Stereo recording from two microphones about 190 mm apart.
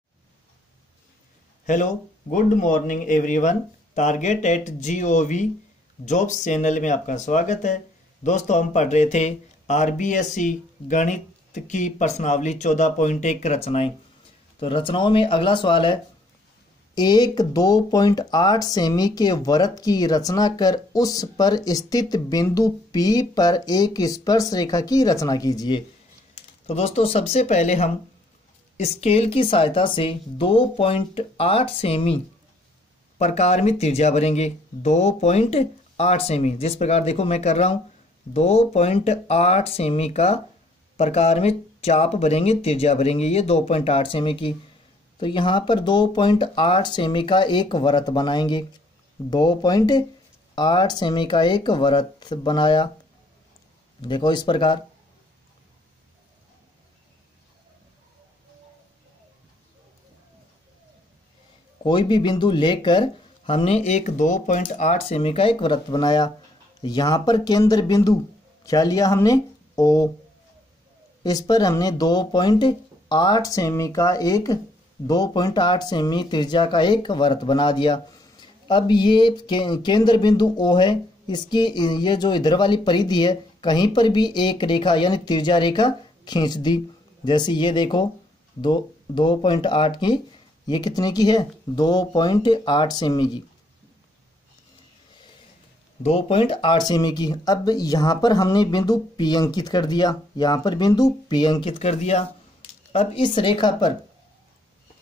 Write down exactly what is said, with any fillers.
Hello, good morning everyone. Target eight जी O V jobs channel में आपका स्वागत है। दोस्तों, हम पढ़ रहे थे आर बी एस सी गणित की प्रश्नावली चौदह पॉइंट एक रचनाएं। तो रचनाओं में अगला सवाल है, एक दो पॉइंट आठ सेमी के वृत्त की रचना कर उस पर स्थित बिंदु P पर एक स्पर्श रेखा की रचना कीजिए। तो दोस्तों, सबसे पहले हम स्केल की सहायता से दो पॉइंट आठ सेमी प्रकार में त्रिज्या भरेंगे। दो पॉइंट आठ सेमी, जिस प्रकार देखो मैं कर रहा हूं, दो पॉइंट आठ सेमी का प्रकार में चाप भरेंगे, त्रिज्या भरेंगे, ये दो पॉइंट आठ सेमी की। तो यहां पर दो पॉइंट आठ सेमी का एक वृत्त बनाएंगे। दो पॉइंट आठ सेमी का एक वृत्त बनाया, देखो इस प्रकार। कोई भी बिंदु लेकर हमने एक दो पॉइंट आठ सेमी का एक वृत्त बनाया। यहां पर केंद्र बिंदु क्या लिया हमने, O। इस पर हमने दो पॉइंट आठ सेमी का एक दो पॉइंट आठ सेमी त्रिज्या का एक वृत्त बना दिया। अब ये के, केंद्र बिंदु O है, इसकी ये जो इधर वाली परिधि है, कहीं पर भी एक रेखा यानी त्रिज्या रेखा खींच दी। जैसे ये देखो, दो दो पॉइंट आठ की, ये कितने की है, दो पॉइंट आठ सेमी की, दो पॉइंट आठ सेमी की। अब यहां पर हमने बिंदु P अंकित कर दिया, यहां पर बिंदु P अंकित कर दिया। अब इस रेखा पर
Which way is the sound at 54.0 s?
25° left (ahead or behind).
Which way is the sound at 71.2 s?
20° left (ahead or behind).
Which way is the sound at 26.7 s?
35° left (ahead or behind).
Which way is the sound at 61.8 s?
25° left (ahead or behind).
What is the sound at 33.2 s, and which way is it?
Speech, 35° left (ahead or behind).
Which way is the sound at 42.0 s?
35° left (ahead or behind).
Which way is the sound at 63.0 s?
25° left (ahead or behind).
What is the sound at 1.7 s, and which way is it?
Speech, 40° left (ahead or behind).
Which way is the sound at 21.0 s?
20° left (ahead or behind).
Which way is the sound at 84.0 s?
25° left (ahead or behind).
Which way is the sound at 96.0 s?
30° left (ahead or behind).